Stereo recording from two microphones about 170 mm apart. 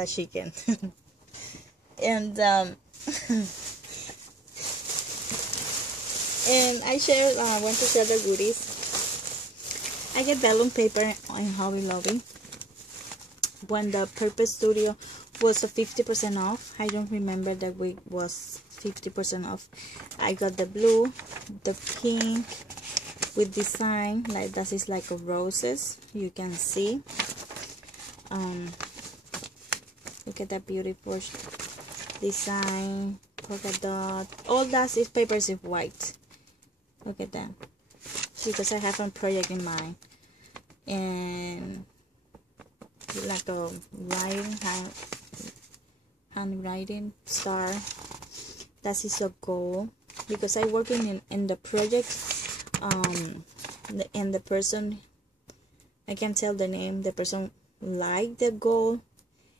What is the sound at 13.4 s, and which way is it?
Pigeon, 25° left (ahead or behind).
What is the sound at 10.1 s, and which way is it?
Speech, 30° left (ahead or behind).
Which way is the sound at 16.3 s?
35° left (ahead or behind).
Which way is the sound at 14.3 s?
40° left (ahead or behind).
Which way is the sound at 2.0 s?
15° left (ahead or behind).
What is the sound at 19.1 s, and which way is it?
Speech, 35° left (ahead or behind).